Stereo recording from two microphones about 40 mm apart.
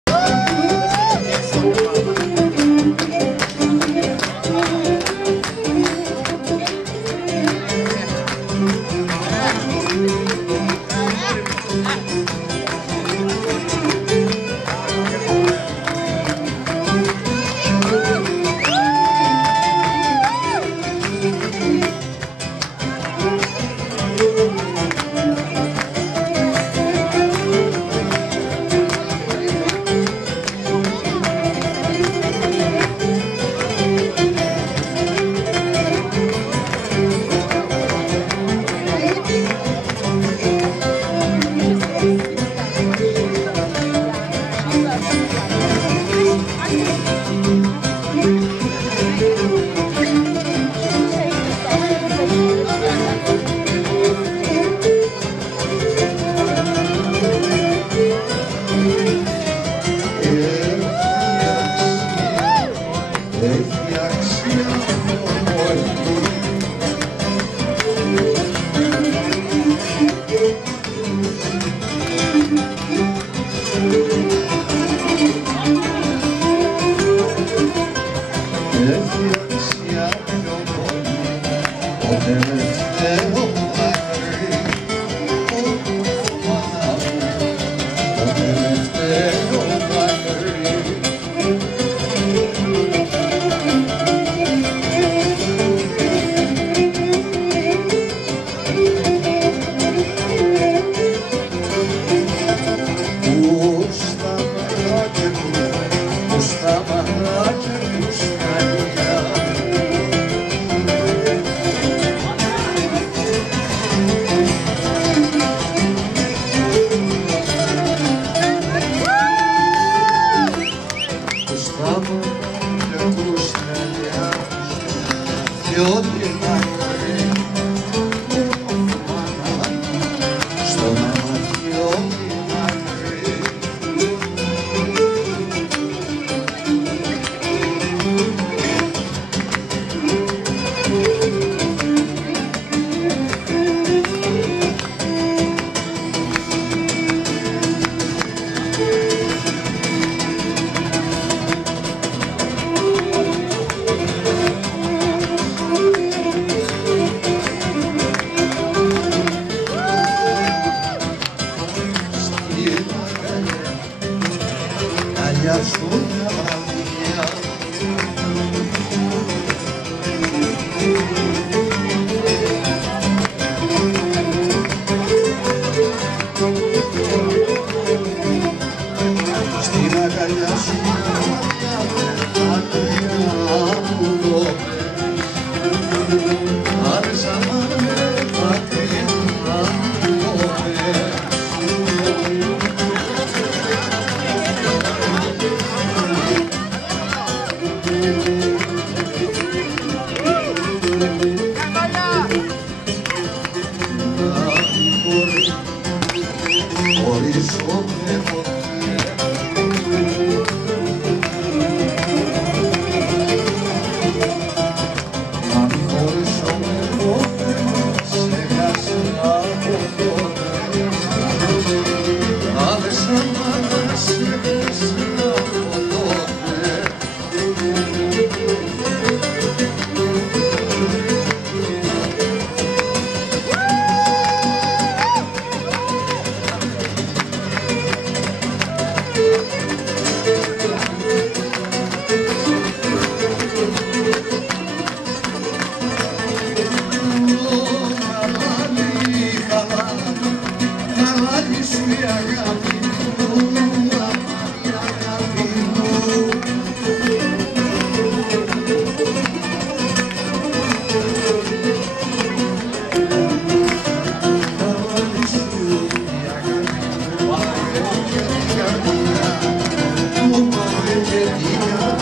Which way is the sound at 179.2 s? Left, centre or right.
Centre.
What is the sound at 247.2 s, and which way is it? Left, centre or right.
Music, right.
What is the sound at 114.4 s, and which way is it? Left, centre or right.
Music, centre.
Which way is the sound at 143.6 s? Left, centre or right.
Right.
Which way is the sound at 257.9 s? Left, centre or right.
Right.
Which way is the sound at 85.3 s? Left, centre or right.
Centre.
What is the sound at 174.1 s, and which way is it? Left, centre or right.
Music, right.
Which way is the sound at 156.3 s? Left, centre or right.
Right.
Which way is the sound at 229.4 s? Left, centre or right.
Right.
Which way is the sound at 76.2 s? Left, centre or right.
Right.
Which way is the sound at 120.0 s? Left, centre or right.
Centre.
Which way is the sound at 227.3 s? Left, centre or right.
Right.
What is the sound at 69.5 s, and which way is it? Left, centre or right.
Music, right.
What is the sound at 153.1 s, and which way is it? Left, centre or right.
Music, right.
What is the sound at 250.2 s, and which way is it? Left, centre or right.
Music, right.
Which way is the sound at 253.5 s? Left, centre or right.
Right.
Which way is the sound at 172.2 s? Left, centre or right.
Right.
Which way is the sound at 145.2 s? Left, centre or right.
Centre.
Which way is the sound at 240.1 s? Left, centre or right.
Right.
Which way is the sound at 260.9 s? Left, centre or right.
Right.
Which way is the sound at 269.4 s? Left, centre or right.
Centre.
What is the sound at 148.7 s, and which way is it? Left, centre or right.
Music, centre.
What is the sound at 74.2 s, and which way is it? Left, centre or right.
Music, centre.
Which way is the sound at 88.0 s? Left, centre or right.
Centre.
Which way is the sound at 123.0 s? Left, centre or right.
Right.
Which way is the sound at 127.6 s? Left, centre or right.
Centre.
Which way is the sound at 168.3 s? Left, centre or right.
Centre.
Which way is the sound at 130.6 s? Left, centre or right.
Centre.